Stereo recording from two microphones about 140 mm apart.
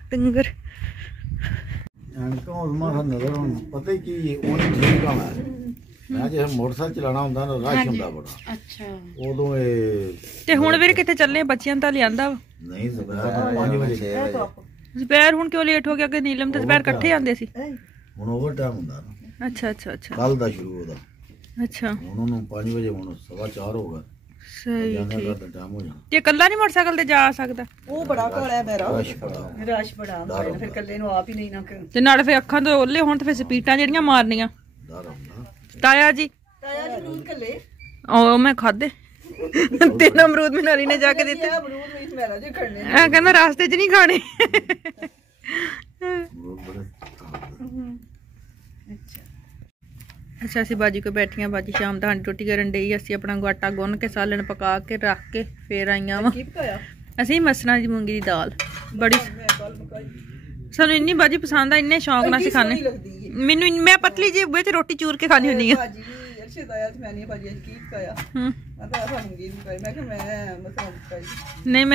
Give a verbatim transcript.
डंगर नजर पता ही ठीक होना जो मोटरसाइकिल चलाना होंदा ना रश होंदा बड़ा अच्छा उदों ए ते हुण वीर किथे चले बच्चियां ता लियांदा नहीं दोपहर पाँच बजे दोपहर हुण क्यों लेट हो गया कि नीलम ते दोपहर इकट्ठे आंदे सी हुण ओवर टाइम होंदा ना अच्छा अच्छा अच्छा कल दा शुरू होदा अच्छा हुण उन्होंने पाँच बजे हुण सवा चार हो गए सही ठीक टाइम हो जाना ते कल्ला नहीं मोटरसाइकिल ते जा सकदा ओ बड़ा घोड़ा है मेरा रश बड़ा रश बड़ा होंदा फिर कल्ले नु आप ही नहीं ना ते नाल फिर अखां तो ओले हुण ते फिर स्पीडां जेड़ियां मारनियां डर होंदा ताया जी ताया जी अमरूद कल्ले ओ मैं खादे तीन अमरूद मिनारी ने जाके देते अमरूद नहीं मेरा जे खड़ने ए कहंदा रास्ते च नहीं खाने अच्छा अच्छा असी बाजी को बैठिया बाजी शाम का हांडी रोटी करन डई असी अपना आटा गुन के सालन पका के रख के फिर आईया वा असी मसरां दी मूंगी दी दाल बड़ी सानू इन्नी बाजी पसंद है इन्ने शौक नाल असी खाने मैनू मैं पतली जी विच रोटी चूर के खानी हुंदी है नहीं मैं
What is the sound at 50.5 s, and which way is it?
Speech, 5° left (ahead or behind).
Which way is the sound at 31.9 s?
5° left (ahead or behind).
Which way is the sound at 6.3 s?
35° left (ahead or behind).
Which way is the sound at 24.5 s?
5° left (ahead or behind).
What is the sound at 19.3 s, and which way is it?
Speech, 5° right (ahead or behind).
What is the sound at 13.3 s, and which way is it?
Speech, 25° right (ahead or behind).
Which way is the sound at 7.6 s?
45° left (ahead or behind).